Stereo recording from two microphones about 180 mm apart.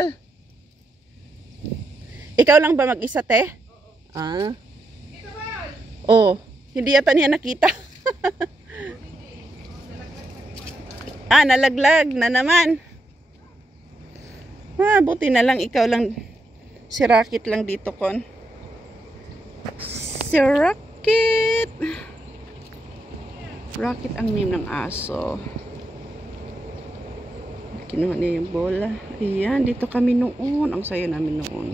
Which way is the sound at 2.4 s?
15° right (ahead or behind).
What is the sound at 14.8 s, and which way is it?
A man's voice, 10° right (ahead or behind).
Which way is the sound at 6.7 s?
5° right (ahead or behind).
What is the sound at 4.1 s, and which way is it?
Speech, 20° right (ahead or behind).